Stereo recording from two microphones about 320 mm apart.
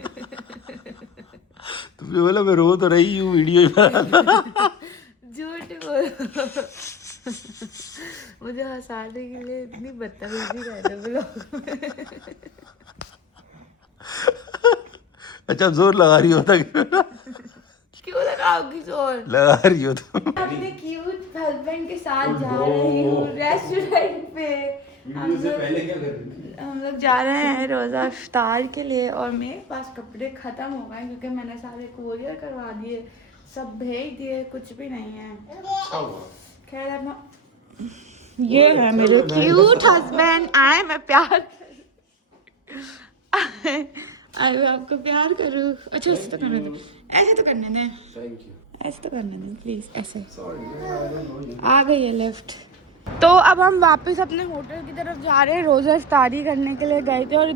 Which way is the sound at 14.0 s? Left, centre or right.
Centre.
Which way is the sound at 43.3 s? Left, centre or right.
Centre.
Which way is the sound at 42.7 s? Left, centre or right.
Centre.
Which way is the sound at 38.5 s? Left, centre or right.
Centre.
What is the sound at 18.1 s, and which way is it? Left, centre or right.
Speech, centre.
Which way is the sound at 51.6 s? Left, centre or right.
Centre.